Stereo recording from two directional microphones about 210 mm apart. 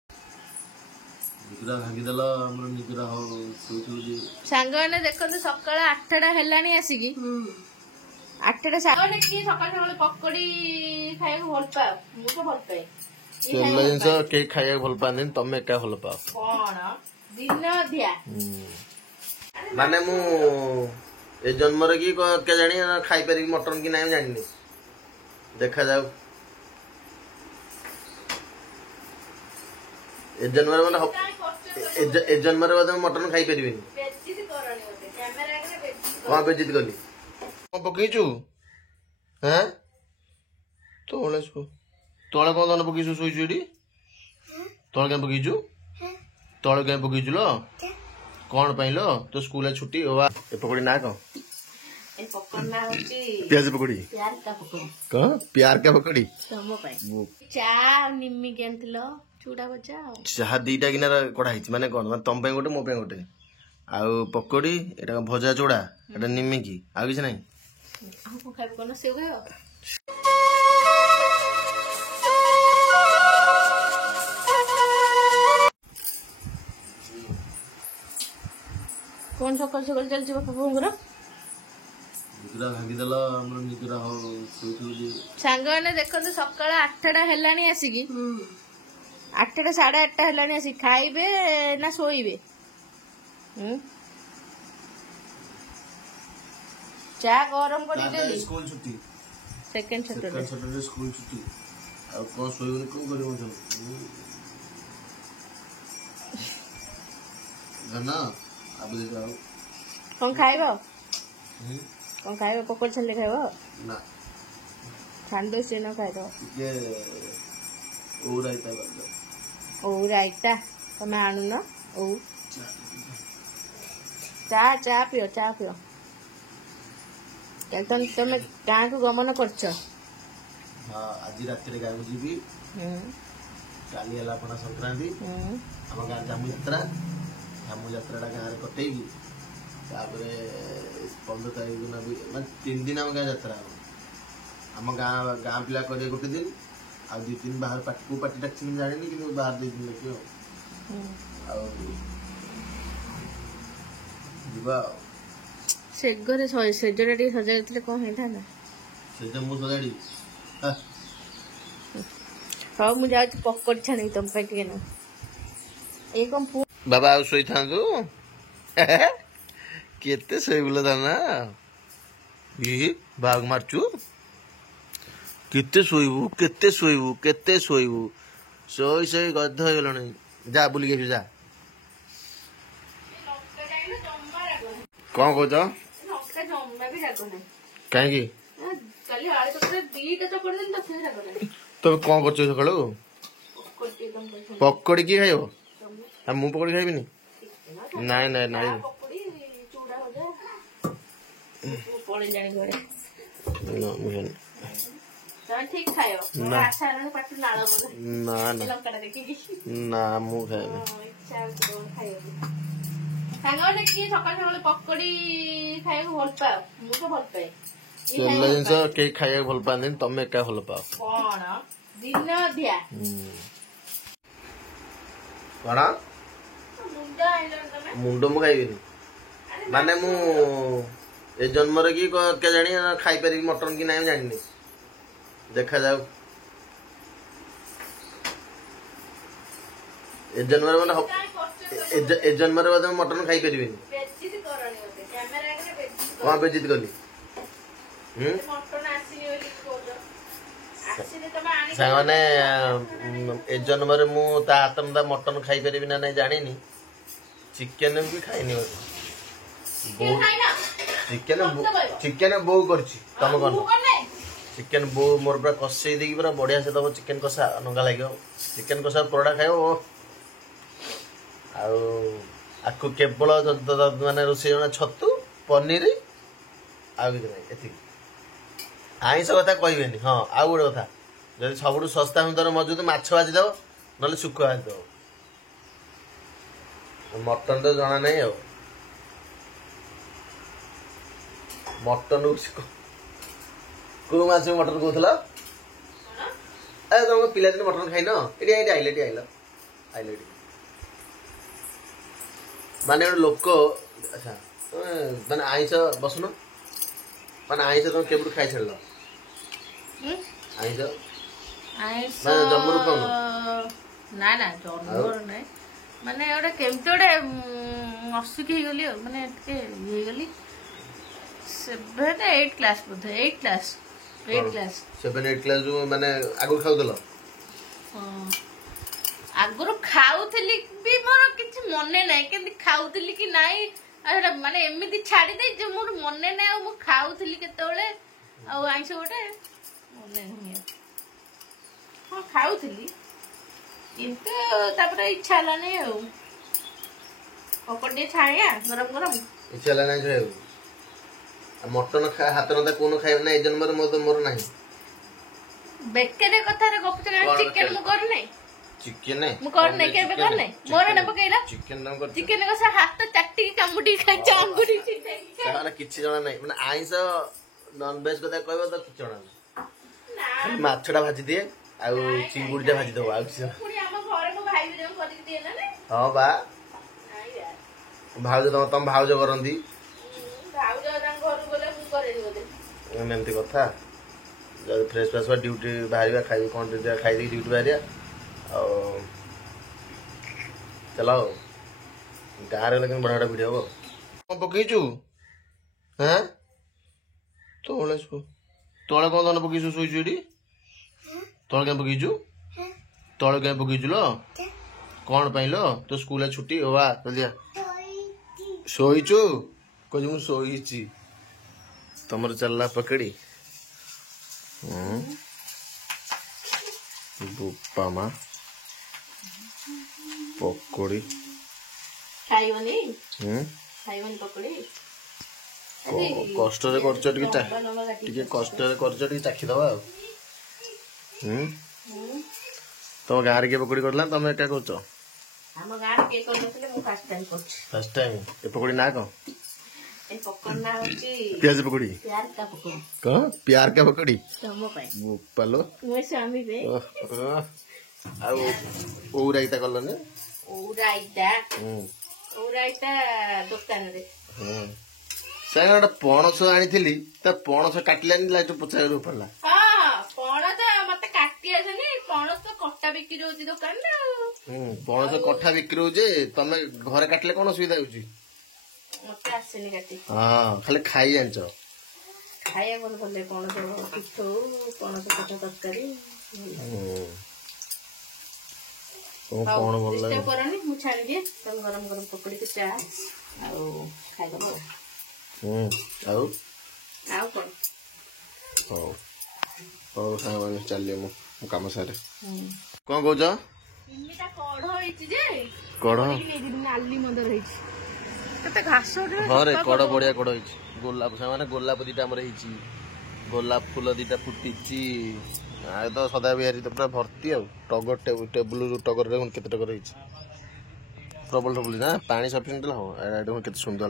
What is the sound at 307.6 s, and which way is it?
A man's voice, 10° left (ahead or behind).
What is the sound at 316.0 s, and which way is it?
Speech, 15° right (ahead or behind).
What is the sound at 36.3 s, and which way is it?
A man's voice, 10° right (ahead or behind).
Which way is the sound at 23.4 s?
10° right (ahead or behind).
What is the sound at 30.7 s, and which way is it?
A man's voice, 5° right (ahead or behind).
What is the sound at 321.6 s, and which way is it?
Speech, 15° right (ahead or behind).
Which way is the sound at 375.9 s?
10° left (ahead or behind).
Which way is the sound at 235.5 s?
5° right (ahead or behind).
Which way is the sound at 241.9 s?
5° right (ahead or behind).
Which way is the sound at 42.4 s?
Centre (ahead or behind).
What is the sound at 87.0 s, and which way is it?
A woman's voice, 15° right (ahead or behind).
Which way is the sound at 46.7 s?
Centre (ahead or behind).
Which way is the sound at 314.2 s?
20° right (ahead or behind).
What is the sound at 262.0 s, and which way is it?
Speech, 10° right (ahead or behind).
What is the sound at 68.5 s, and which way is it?
A woman's voice, 35° right (ahead or behind).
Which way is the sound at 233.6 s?
5° right (ahead or behind).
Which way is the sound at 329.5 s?
25° right (ahead or behind).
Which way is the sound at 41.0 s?
Centre (ahead or behind).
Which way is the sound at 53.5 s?
10° right (ahead or behind).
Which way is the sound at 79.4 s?
5° right (ahead or behind).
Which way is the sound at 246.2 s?
10° right (ahead or behind).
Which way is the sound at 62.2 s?
Centre (ahead or behind).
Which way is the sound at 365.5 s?
Centre (ahead or behind).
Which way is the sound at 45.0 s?
Centre (ahead or behind).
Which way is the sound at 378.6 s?
10° right (ahead or behind).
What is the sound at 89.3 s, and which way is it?
A woman's voice, 15° right (ahead or behind).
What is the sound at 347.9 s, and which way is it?
A woman's voice, 15° right (ahead or behind).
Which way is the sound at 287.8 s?
10° right (ahead or behind).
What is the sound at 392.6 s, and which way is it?
Speech, centre (ahead or behind).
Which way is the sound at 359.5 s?
5° right (ahead or behind).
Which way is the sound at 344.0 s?
20° right (ahead or behind).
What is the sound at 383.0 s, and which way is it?
Speech, 5° left (ahead or behind).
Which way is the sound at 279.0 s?
Centre (ahead or behind).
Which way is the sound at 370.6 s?
Centre (ahead or behind).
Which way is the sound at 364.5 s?
50° right (ahead or behind).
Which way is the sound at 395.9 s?
Centre (ahead or behind).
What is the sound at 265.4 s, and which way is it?
Speech, 5° right (ahead or behind).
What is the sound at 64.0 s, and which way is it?
Speech, 30° left (ahead or behind).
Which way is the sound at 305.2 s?
Centre (ahead or behind).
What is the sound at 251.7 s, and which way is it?
Speech, centre (ahead or behind).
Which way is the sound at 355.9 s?
10° right (ahead or behind).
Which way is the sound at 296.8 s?
10° right (ahead or behind).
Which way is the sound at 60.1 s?
Centre (ahead or behind).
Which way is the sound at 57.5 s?
35° right (ahead or behind).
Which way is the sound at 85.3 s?
5° right (ahead or behind).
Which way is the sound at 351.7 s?
5° left (ahead or behind).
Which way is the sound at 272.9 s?
Centre (ahead or behind).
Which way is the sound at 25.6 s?
10° right (ahead or behind).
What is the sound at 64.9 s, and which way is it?
Speech, centre (ahead or behind).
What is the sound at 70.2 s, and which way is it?
Music, centre (ahead or behind).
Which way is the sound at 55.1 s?
20° right (ahead or behind).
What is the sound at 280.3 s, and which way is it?
A man's voice, centre (ahead or behind).